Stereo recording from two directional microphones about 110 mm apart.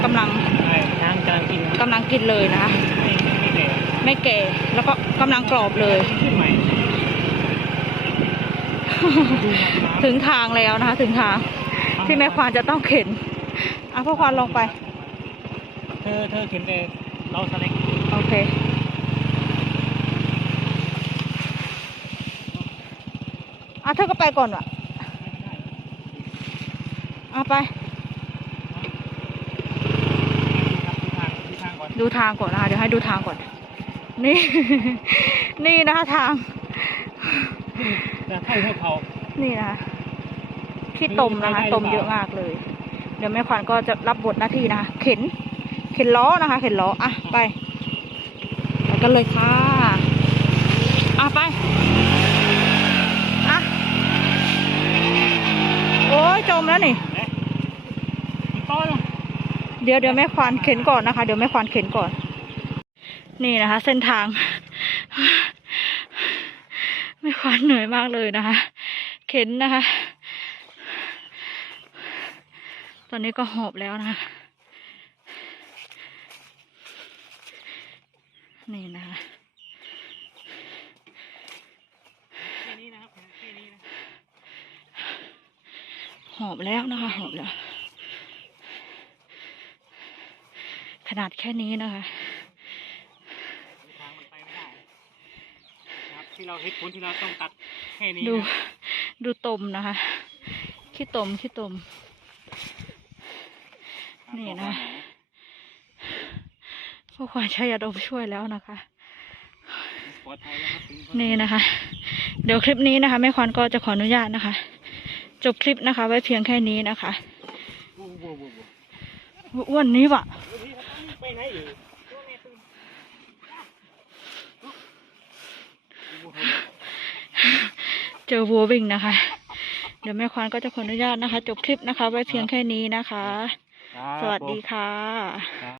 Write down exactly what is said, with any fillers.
กำลังกำลังกินกำลังกินเลยนะคะไม่แก่แล้วก็กำลังกรอบเลยถึงทางแล้วนะคะถึงทางที่แม่ควานจะต้องเข็นอ่ะพ่อควานลงไปเธอเธอเข็นเองเราสเล็กโอเคอ่ะเธอก็ไปก่อนวะเอาไปดูทางก่อนนะคะเดี๋ยวให้ดูทางก่อนนี่นี่นะคะทางเข้าให้เขานี่นะคะขี้ตมนะคะตมเยอะมากเลยเดี๋ยวแม่ขวัญก็จะรับบทหน้าที่นะคะเข็นเข็นล้อนะคะเข็นล้ออ่ะไปไปกันเลยค่ะอ่ะไปอ่ะโอ้ยจมแล้วนี่เดี๋ยวเดี๋ยวแม่ควานเข็นก่อนนะคะเดี๋ยวแม่ควานเข็นก่อนนี่นะคะเส้นทางแม่ควานเหนื่อยมากเลยนะคะเข็นนะคะตอนนี้ก็หอบแล้วนะคะนี่นะคะหอบแล้วนะคะหอบแล้วขนาดแค่นี้นะคะที่เราเฮ็ดผลที่เราต้องตัดแค่นี้ดูดูตมนะคะขี้ตมขี้ตมนี่นะพวกควานใช้ยาดมช่วยแล้วนะคะนี่นะคะเดี๋ยวคลิปนี้นะคะแม่ควานก็จะขออนุญาตนะคะจบคลิปนะคะไว้เพียงแค่นี้นะคะอ้วนนี้วะเจอวัววิ่งนะคะเดี๋ยวแม่ควานก็จะขออนุญาตนะคะจบคลิปนะคะไว้เพียงแค่นี้นะคะสวัสดีค่ะ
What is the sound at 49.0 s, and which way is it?
Speech, 65° left (ahead or behind).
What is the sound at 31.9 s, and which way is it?
Speech, 35° left (ahead or behind).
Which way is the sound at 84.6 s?
30° left (ahead or behind).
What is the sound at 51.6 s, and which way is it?
Vehicle, centre (ahead or behind).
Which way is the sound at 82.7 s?
50° left (ahead or behind).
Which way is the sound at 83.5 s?
30° left (ahead or behind).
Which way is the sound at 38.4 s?
25° left (ahead or behind).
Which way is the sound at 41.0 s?
20° left (ahead or behind).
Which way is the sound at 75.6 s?
25° left (ahead or behind).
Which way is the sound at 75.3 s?
5° left (ahead or behind).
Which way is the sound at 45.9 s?
20° left (ahead or behind).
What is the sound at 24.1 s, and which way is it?
Speech, 50° left (ahead or behind).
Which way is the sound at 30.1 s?
Centre (ahead or behind).